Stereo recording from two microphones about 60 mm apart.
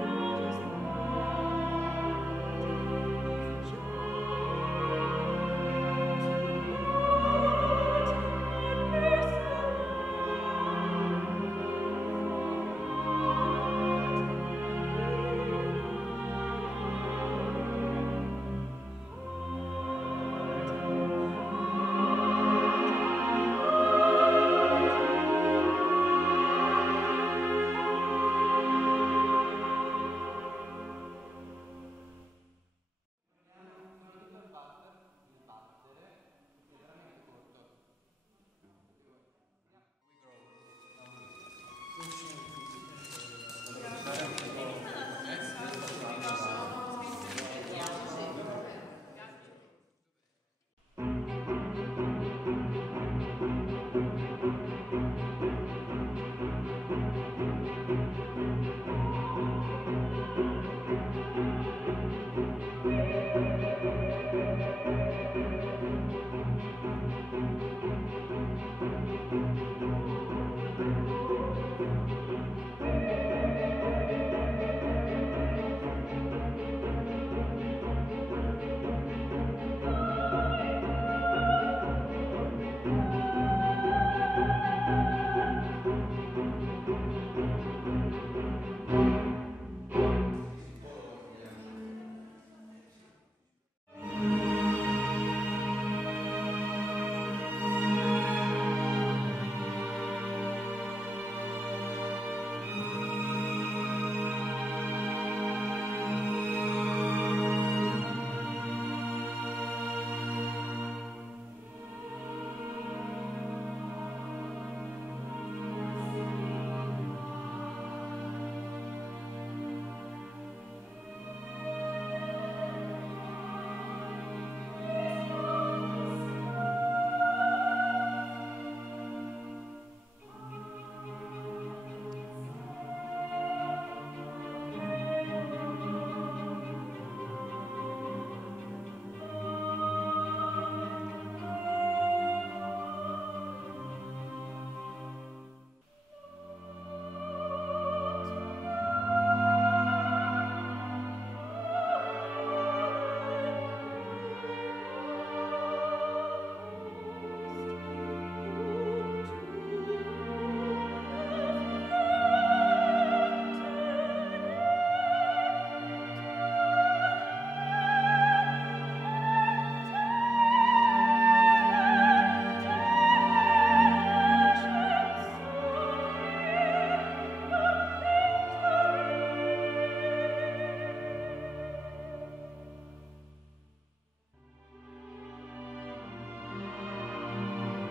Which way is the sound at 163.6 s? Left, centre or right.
Centre.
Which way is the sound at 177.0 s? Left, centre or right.
Right.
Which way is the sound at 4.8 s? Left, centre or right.
Right.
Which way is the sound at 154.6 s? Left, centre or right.
Centre.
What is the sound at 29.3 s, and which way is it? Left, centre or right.
Music, right.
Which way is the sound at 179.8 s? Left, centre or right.
Centre.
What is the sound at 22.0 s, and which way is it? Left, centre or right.
Music, centre.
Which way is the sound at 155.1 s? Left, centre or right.
Right.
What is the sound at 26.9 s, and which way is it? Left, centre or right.
Music, right.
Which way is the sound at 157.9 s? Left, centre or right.
Centre.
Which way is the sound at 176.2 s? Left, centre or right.
Centre.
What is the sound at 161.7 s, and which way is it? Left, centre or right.
Music, centre.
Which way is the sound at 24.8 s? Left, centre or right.
Centre.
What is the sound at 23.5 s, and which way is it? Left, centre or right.
Music, right.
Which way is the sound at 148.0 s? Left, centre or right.
Centre.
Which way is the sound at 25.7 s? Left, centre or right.
Right.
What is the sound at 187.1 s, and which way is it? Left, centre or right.
Music, centre.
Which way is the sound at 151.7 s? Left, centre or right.
Centre.